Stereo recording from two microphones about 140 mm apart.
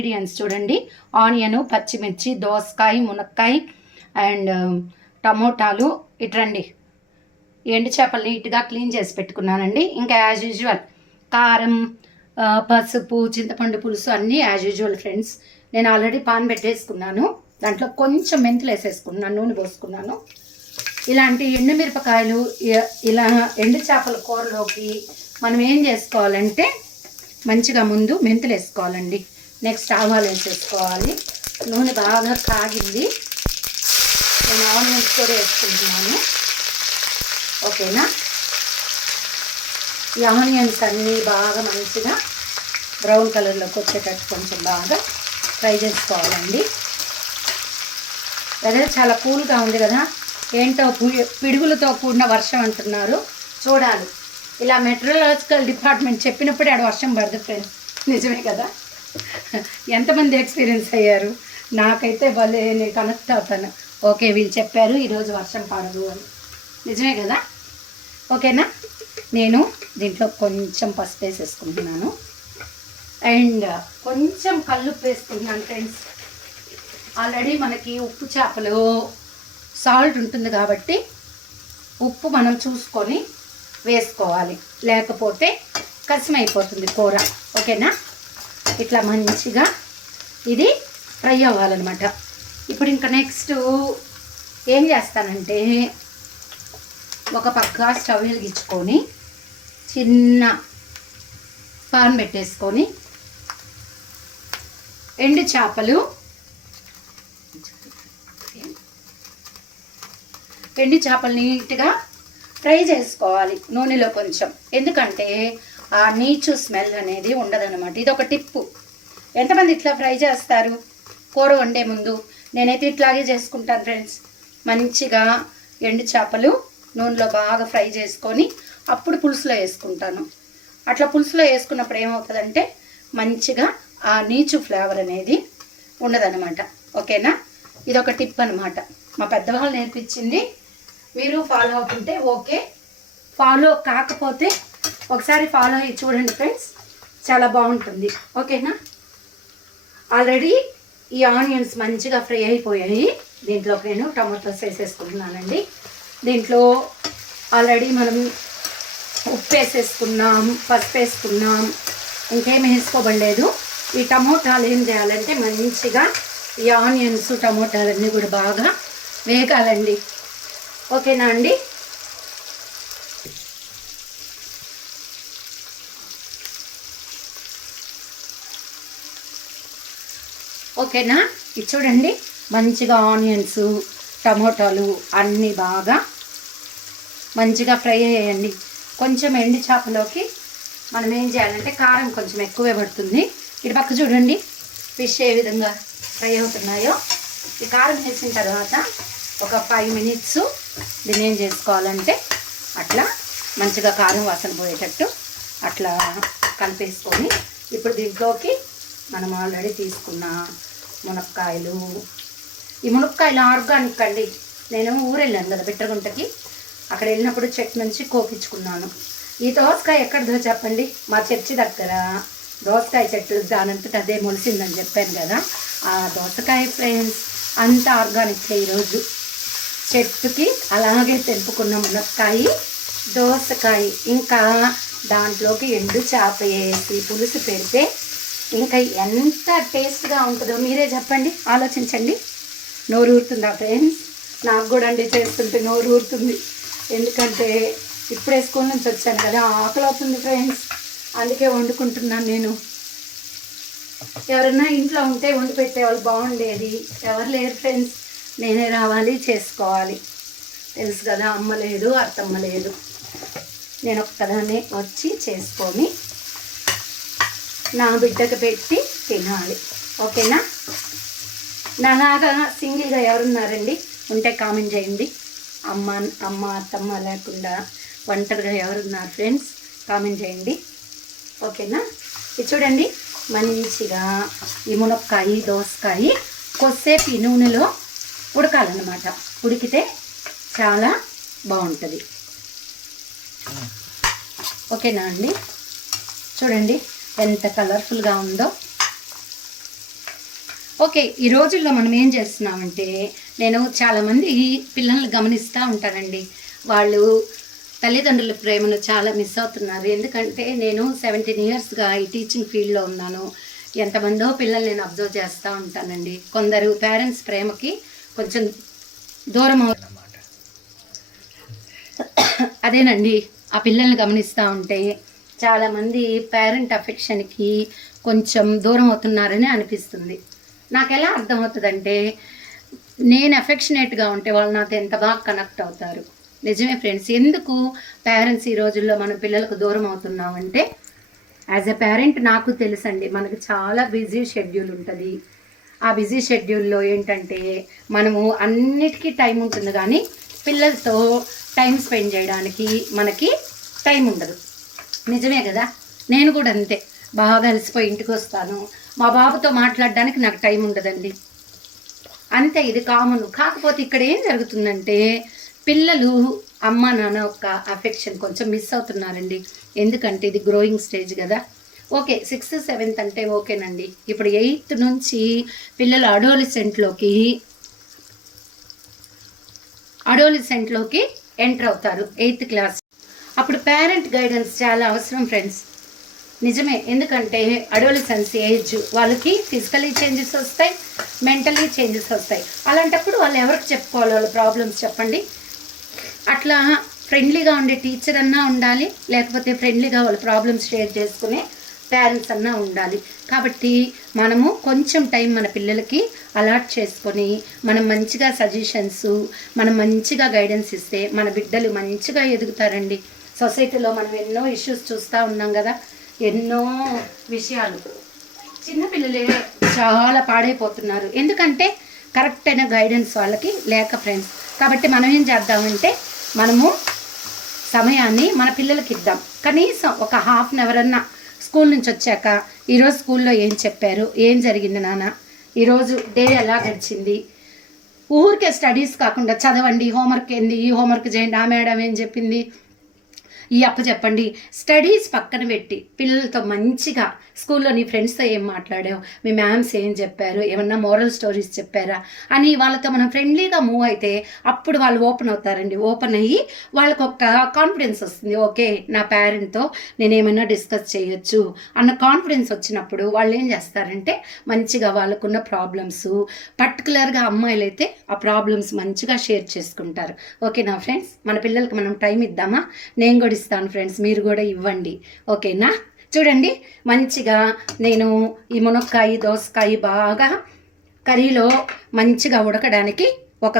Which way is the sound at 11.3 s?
45° right (ahead or behind).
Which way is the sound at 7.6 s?
40° right (ahead or behind).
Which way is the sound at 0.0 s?
45° right (ahead or behind).